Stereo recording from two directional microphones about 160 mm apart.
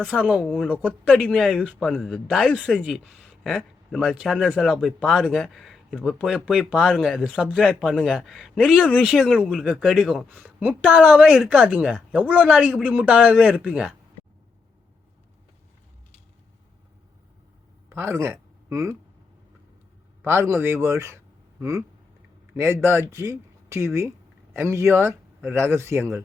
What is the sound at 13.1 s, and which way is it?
A man's voice, 10° right (ahead or behind).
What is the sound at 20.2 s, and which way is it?
A man's voice, 15° right (ahead or behind).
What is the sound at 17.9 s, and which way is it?
Speech, 15° right (ahead or behind).